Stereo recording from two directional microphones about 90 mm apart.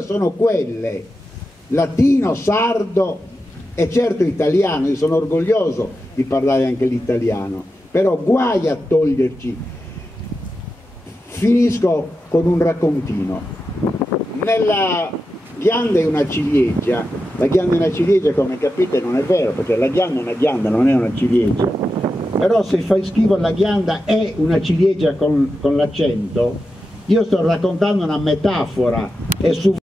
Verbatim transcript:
sono quelle, latino, sardo e certo italiano. Io sono orgoglioso di parlare anche l'italiano, però guai a toglierci. Finisco con un raccontino. Nella ghianda è una ciliegia, la ghianda è una ciliegia, come capite non è vero, perché la ghianda è una ghianda, non è una ciliegia, però se fai schifo alla ghianda è una ciliegia con, con l'accento, io sto raccontando una metafora, è su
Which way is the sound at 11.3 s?
30° left (ahead or behind).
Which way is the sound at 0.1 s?
30° left (ahead or behind).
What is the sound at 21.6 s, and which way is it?
Speech, 40° right (ahead or behind).